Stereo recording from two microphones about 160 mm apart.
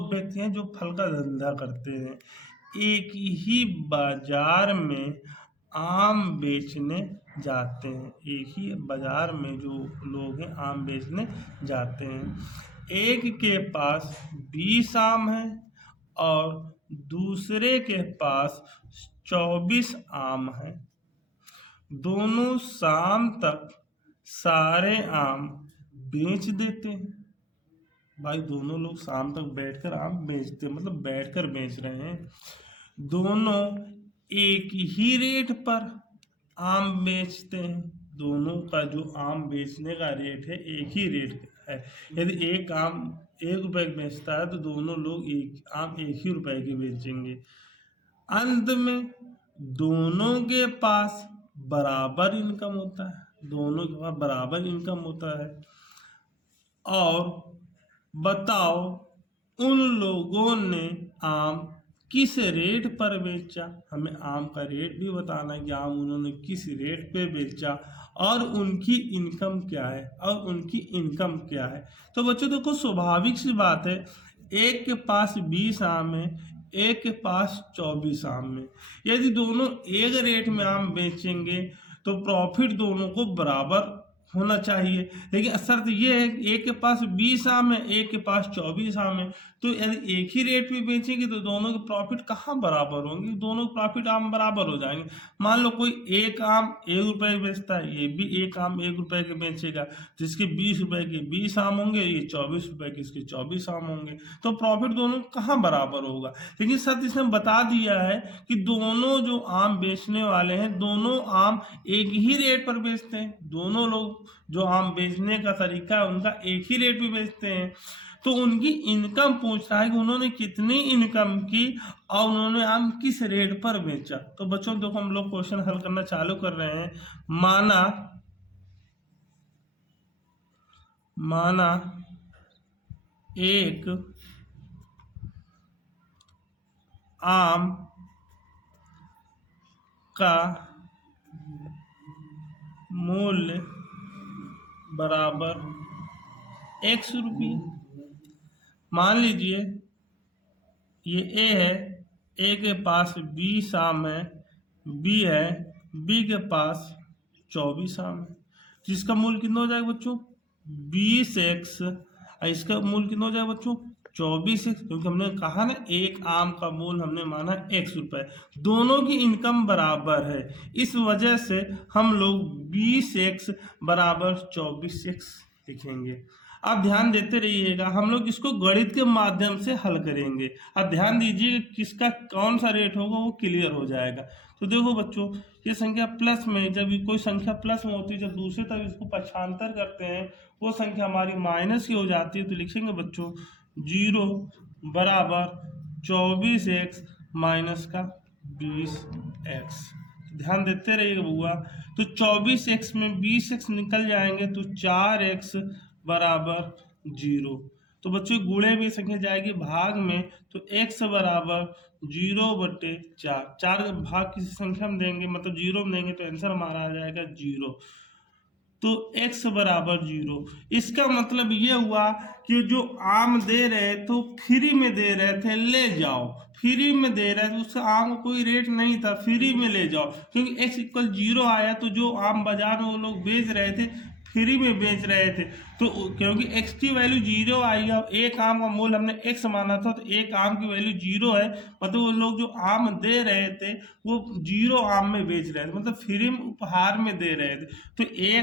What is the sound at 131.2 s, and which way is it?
Mantra, 30° left (ahead or behind).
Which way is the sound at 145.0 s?
35° left (ahead or behind).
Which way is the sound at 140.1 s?
30° left (ahead or behind).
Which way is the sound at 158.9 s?
30° left (ahead or behind).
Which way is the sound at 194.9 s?
35° left (ahead or behind).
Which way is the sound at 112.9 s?
25° left (ahead or behind).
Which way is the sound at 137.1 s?
30° left (ahead or behind).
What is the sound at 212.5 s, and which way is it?
Speech, 30° left (ahead or behind).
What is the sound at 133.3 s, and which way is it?
Speech, 30° left (ahead or behind).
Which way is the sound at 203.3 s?
35° left (ahead or behind).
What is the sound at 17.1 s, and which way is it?
A man's voice, 35° left (ahead or behind).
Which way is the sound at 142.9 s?
30° left (ahead or behind).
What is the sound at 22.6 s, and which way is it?
Mantra, 30° left (ahead or behind).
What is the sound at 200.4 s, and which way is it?
A man's voice, 40° left (ahead or behind).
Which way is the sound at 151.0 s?
35° left (ahead or behind).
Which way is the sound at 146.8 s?
35° left (ahead or behind).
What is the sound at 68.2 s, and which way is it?
A man's voice, 25° left (ahead or behind).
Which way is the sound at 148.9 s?
35° left (ahead or behind).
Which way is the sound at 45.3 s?
30° left (ahead or behind).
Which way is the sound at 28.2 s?
30° left (ahead or behind).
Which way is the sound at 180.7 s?
30° left (ahead or behind).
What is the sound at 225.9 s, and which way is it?
A man's voice, 30° left (ahead or behind).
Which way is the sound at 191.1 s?
35° left (ahead or behind).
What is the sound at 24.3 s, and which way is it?
A man's voice, 30° left (ahead or behind).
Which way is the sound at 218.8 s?
40° left (ahead or behind).